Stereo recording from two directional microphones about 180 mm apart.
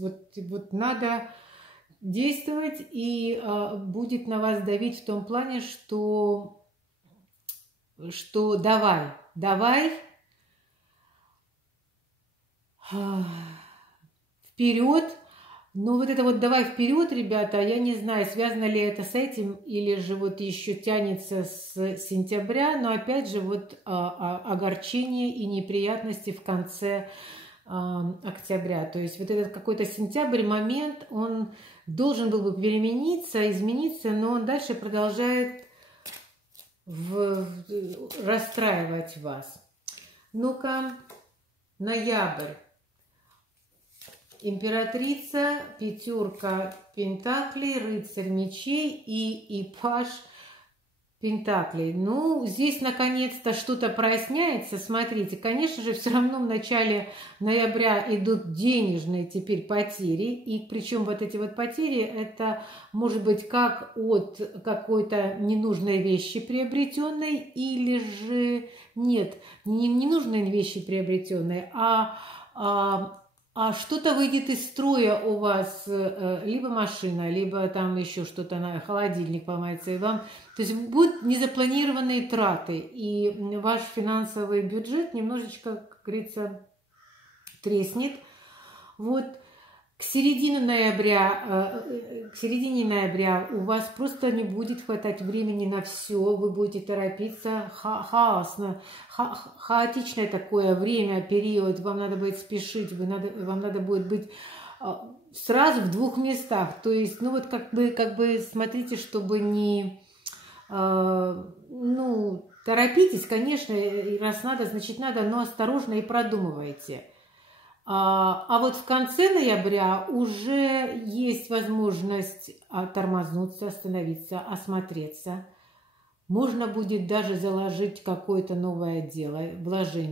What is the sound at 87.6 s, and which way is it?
Speech, 25° right (ahead or behind).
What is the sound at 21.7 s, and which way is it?
A woman's voice, 30° right (ahead or behind).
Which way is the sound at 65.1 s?
25° right (ahead or behind).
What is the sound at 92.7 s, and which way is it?
Speech, 30° right (ahead or behind).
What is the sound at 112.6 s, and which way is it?
Speech, 30° right (ahead or behind).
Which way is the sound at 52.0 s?
25° right (ahead or behind).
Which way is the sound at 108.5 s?
30° right (ahead or behind).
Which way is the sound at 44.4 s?
20° right (ahead or behind).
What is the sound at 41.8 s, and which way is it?
A woman's voice, 20° right (ahead or behind).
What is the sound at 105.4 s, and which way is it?
Speech, 30° right (ahead or behind).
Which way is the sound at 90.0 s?
30° right (ahead or behind).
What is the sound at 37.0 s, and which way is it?
A woman's voice, 25° right (ahead or behind).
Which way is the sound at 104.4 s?
30° right (ahead or behind).